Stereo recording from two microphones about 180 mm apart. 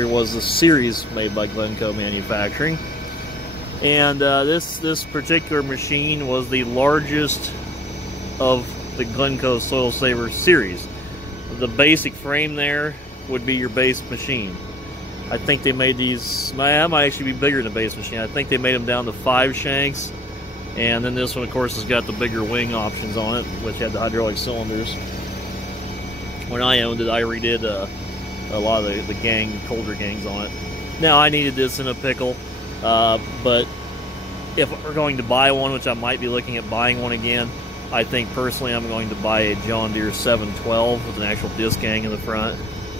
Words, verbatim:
was the series made by Glencoe Manufacturing. And uh, this, this particular machine was the largest of the Glencoe Soil Saver series. The basic frame there would be your base machine. I think they made these, that might actually be bigger than the base machine. I think they made them down to five shanks. And then this one, of course, has got the bigger wing options on it, which had the hydraulic cylinders. When I owned it, I redid uh, a lot of the, the gang, colder gangs on it. Now, I needed this in a pickle, uh, but if we're going to buy one, which I might be looking at buying one again, I think personally I'm going to buy a John Deere seven twelve with an actual disc gang in the front.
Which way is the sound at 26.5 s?
5° left (ahead or behind).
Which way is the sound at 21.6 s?
5° left (ahead or behind).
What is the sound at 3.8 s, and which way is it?
Speech, 20° left (ahead or behind).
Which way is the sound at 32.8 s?
20° left (ahead or behind).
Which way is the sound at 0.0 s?
20° left (ahead or behind).